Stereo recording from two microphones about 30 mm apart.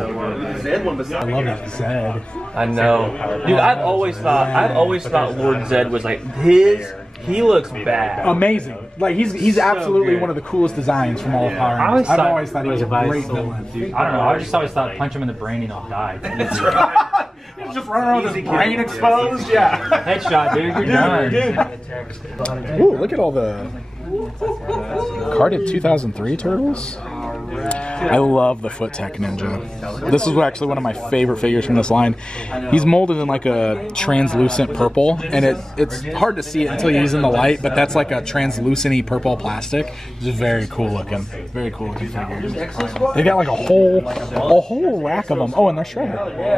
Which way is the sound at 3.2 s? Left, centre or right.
Left.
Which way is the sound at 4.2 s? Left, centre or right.
Right.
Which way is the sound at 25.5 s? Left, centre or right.
Left.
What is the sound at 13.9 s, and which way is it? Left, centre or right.
A man's voice, centre.